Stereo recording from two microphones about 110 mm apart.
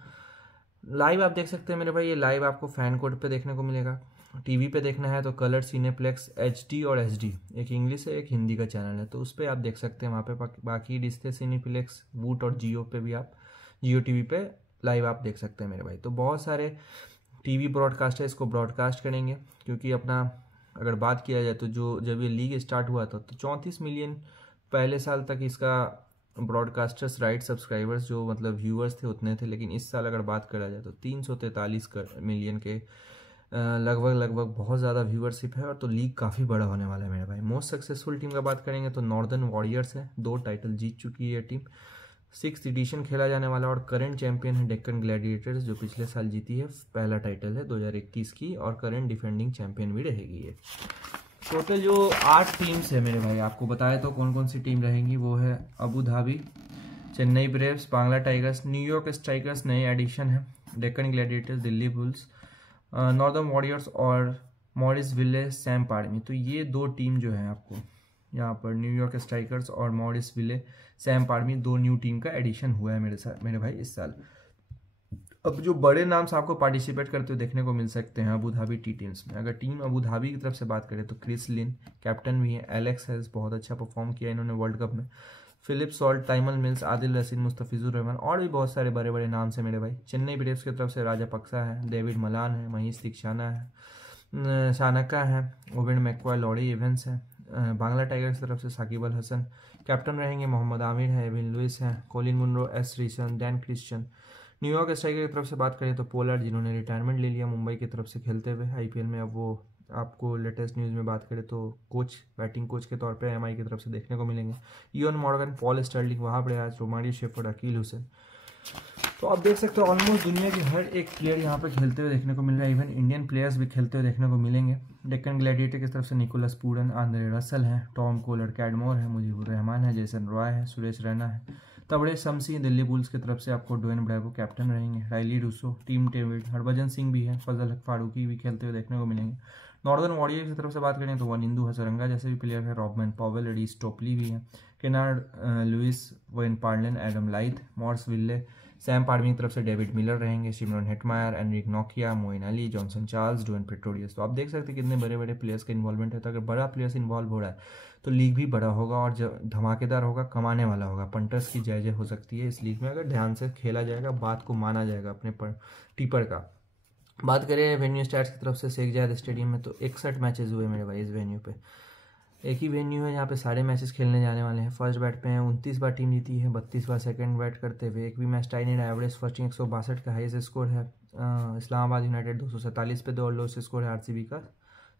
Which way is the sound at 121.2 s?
45° right (ahead or behind).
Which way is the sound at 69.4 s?
35° right (ahead or behind).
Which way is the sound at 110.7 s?
50° right (ahead or behind).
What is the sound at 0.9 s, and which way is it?
Speech, 55° right (ahead or behind).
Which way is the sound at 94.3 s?
45° right (ahead or behind).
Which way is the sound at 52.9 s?
60° right (ahead or behind).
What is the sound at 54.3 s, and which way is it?
Speech, 45° right (ahead or behind).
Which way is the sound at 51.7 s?
65° right (ahead or behind).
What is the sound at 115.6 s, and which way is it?
Speech, 40° right (ahead or behind).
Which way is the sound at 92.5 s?
40° right (ahead or behind).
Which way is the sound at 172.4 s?
40° right (ahead or behind).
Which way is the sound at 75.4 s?
35° right (ahead or behind).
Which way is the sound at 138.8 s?
30° right (ahead or behind).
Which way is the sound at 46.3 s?
45° right (ahead or behind).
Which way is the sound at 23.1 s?
50° right (ahead or behind).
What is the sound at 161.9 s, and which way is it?
Speech, 35° right (ahead or behind).